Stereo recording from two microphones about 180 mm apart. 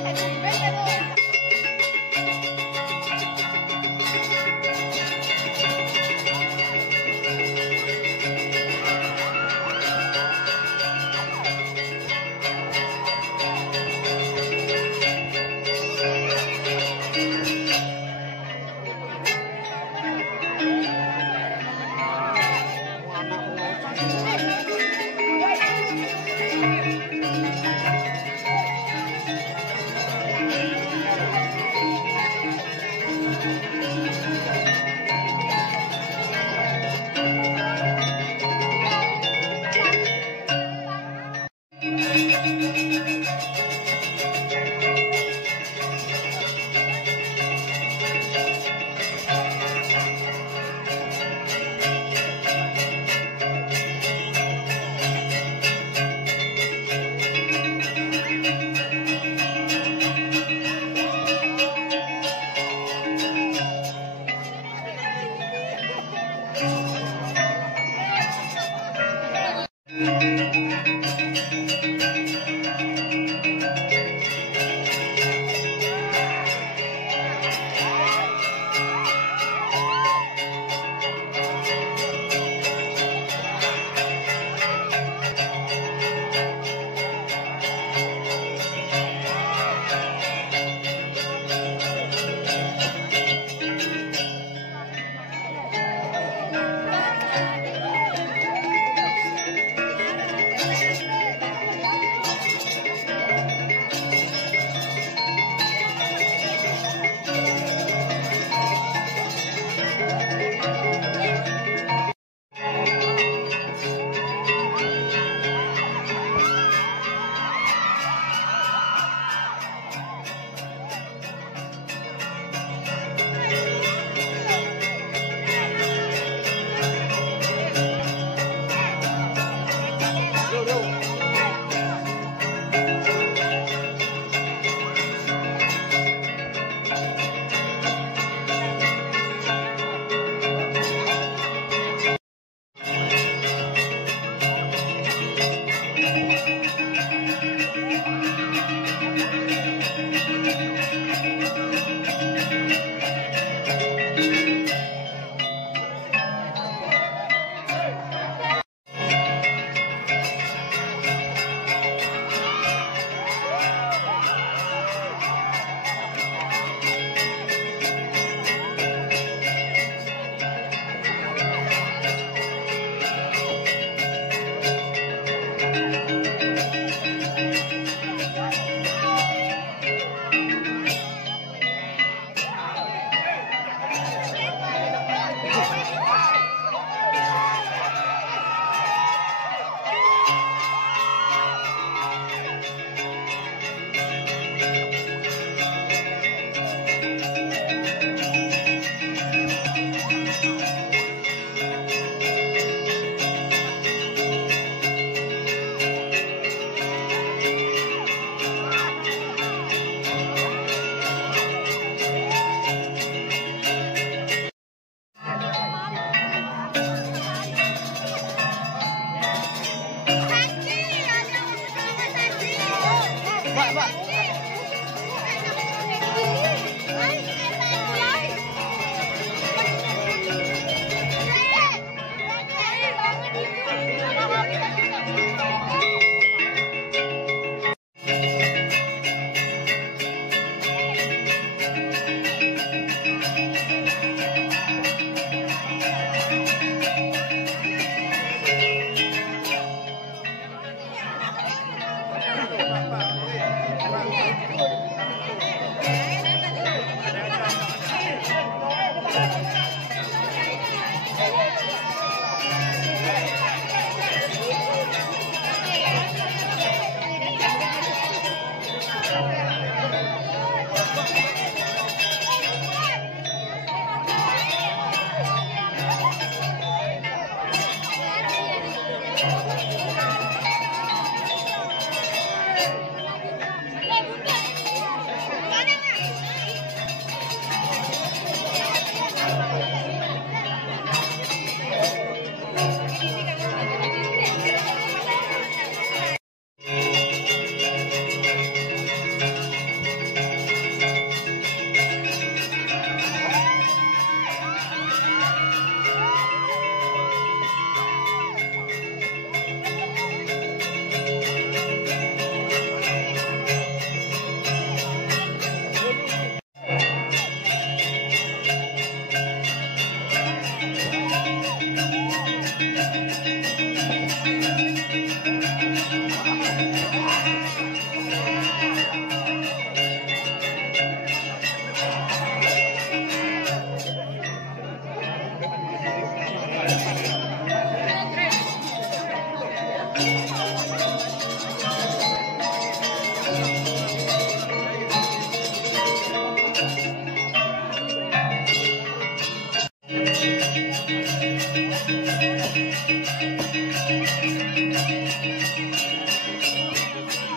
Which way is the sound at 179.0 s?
40° right (ahead or behind).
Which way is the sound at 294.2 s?
45° right (ahead or behind).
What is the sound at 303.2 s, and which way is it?
Music, 45° right (ahead or behind).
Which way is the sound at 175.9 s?
45° right (ahead or behind).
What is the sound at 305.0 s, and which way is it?
Music, 40° right (ahead or behind).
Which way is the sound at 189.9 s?
40° right (ahead or behind).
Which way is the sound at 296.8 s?
45° right (ahead or behind).